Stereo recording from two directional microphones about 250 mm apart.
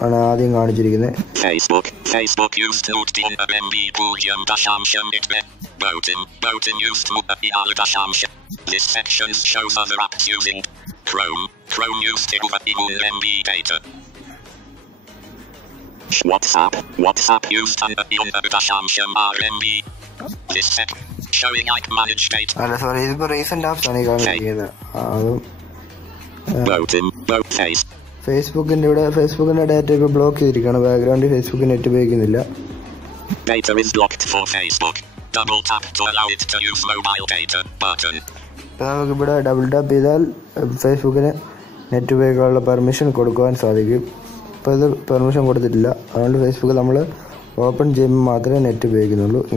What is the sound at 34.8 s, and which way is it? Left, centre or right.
Speech, centre.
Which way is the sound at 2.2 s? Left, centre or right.
Right.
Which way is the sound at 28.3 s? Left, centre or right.
Centre.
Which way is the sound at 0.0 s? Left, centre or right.
Centre.